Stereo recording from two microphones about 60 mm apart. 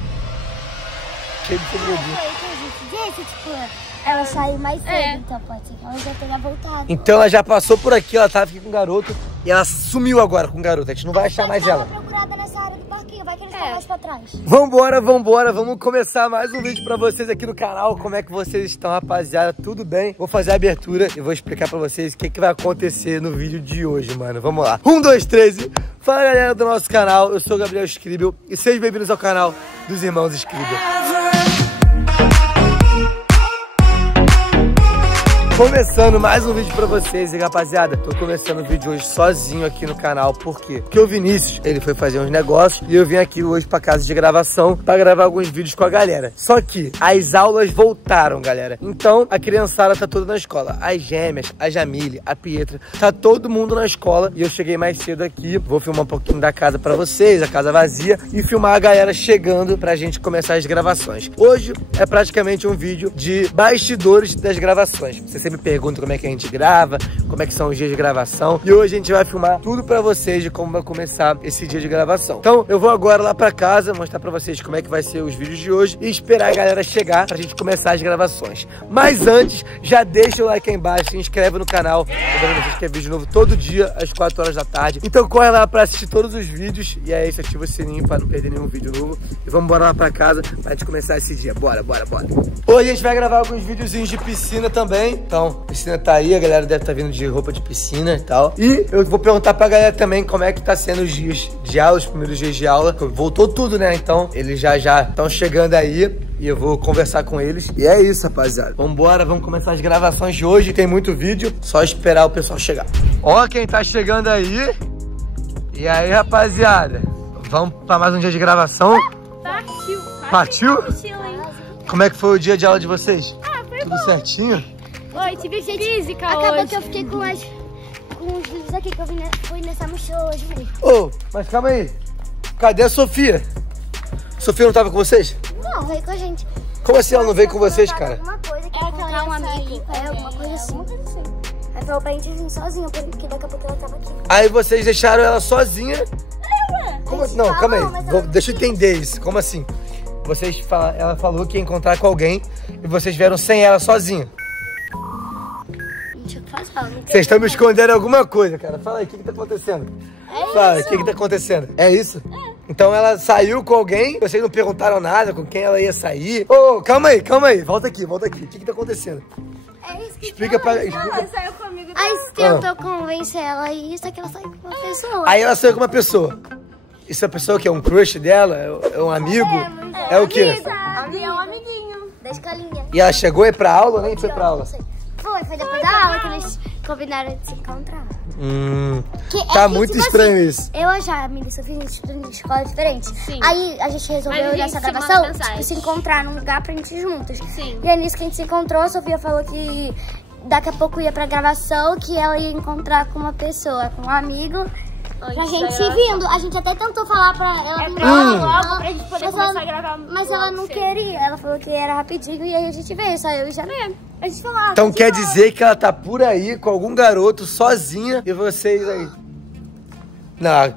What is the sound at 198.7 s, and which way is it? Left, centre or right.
A woman's voice, right.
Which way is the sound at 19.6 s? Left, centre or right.
Right.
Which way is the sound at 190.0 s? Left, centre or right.
Left.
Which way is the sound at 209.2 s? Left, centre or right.
Right.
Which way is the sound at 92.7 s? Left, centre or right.
Centre.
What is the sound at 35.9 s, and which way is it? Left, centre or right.
Speech, right.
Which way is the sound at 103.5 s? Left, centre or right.
Right.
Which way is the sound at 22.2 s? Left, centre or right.
Right.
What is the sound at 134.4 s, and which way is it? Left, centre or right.
Speech, centre.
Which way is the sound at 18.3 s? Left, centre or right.
Centre.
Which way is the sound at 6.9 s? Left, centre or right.
Centre.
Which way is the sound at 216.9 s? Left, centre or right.
Centre.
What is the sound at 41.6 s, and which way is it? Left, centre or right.
Speech, centre.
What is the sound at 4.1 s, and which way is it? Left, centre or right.
A woman's voice, left.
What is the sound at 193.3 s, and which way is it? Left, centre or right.
A child's voice, right.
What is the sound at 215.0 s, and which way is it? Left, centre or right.
Speech, centre.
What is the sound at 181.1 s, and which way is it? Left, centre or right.
A woman's voice, right.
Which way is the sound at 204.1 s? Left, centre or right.
Right.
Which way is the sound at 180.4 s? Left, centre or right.
Right.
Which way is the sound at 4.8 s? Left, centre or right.
Centre.